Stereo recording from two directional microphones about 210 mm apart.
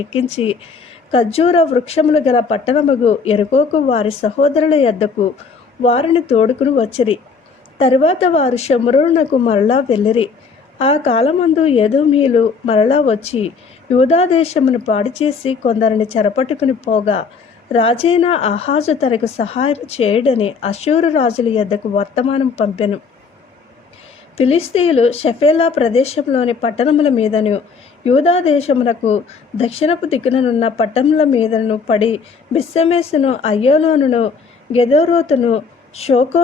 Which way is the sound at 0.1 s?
30° left (ahead or behind).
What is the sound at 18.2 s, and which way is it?
A woman's voice, 30° left (ahead or behind).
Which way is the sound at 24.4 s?
30° left (ahead or behind).